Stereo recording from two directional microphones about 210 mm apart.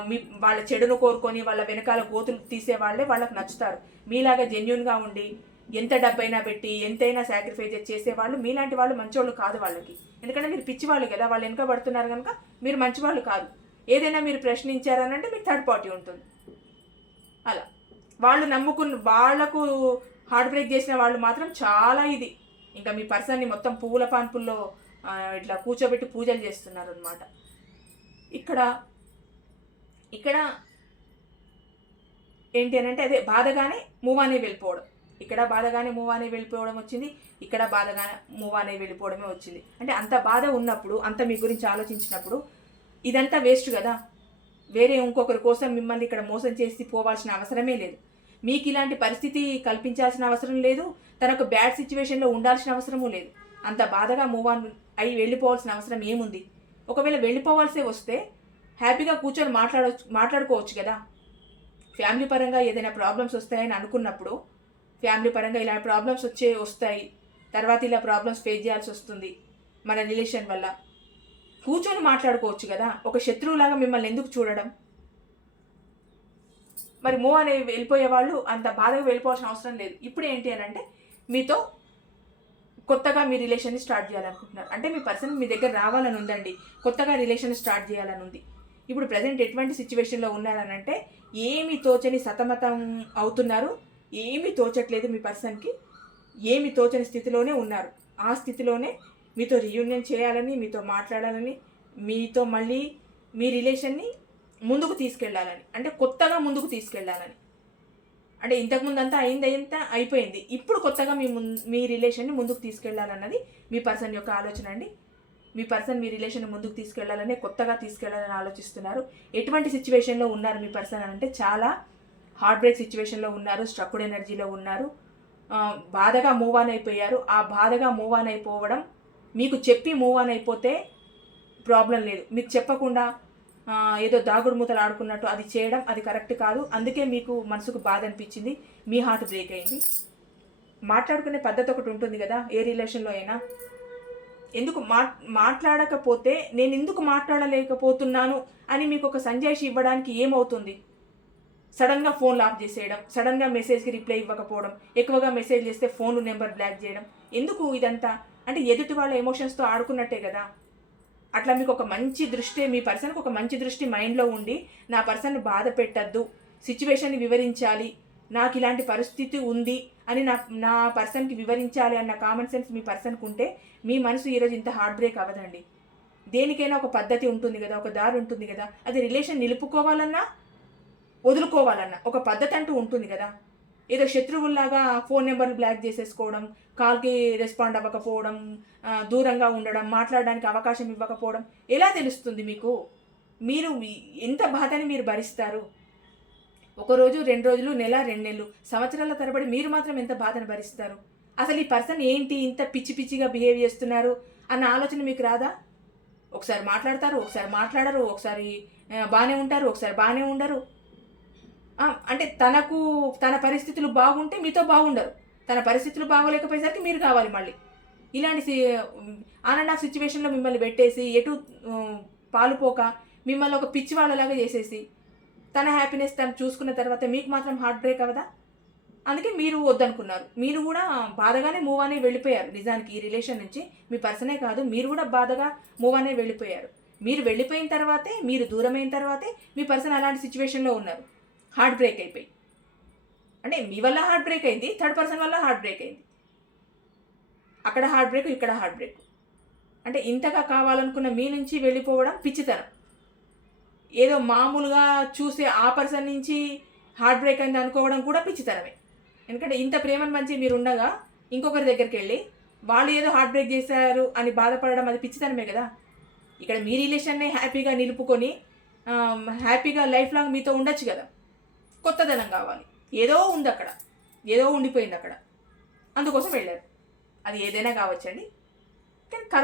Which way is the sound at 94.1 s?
45° right (ahead or behind).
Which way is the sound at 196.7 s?
40° right (ahead or behind).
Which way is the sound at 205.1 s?
45° right (ahead or behind).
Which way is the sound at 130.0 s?
45° right (ahead or behind).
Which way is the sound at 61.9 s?
45° right (ahead or behind).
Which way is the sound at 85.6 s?
50° right (ahead or behind).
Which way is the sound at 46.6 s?
45° right (ahead or behind).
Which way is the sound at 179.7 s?
40° right (ahead or behind).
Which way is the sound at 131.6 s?
40° right (ahead or behind).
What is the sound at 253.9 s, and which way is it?
Speech, 45° right (ahead or behind).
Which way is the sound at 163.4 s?
40° right (ahead or behind).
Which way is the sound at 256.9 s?
40° right (ahead or behind).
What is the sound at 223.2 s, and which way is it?
Speech, 40° right (ahead or behind).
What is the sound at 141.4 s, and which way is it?
Speech, 45° right (ahead or behind).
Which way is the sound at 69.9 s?
45° right (ahead or behind).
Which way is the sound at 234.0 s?
45° right (ahead or behind).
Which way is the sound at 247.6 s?
45° right (ahead or behind).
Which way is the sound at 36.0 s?
40° right (ahead or behind).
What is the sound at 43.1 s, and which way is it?
Speech, 45° right (ahead or behind).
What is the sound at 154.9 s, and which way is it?
Speech, 40° right (ahead or behind).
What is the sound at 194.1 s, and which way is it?
A woman's voice, 40° right (ahead or behind).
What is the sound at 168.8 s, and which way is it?
Speech, 40° right (ahead or behind).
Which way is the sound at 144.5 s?
40° right (ahead or behind).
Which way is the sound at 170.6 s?
45° right (ahead or behind).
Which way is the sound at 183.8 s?
40° right (ahead or behind).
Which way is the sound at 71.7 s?
45° right (ahead or behind).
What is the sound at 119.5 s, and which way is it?
A woman's voice, 40° right (ahead or behind).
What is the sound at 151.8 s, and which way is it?
Speech, 40° right (ahead or behind).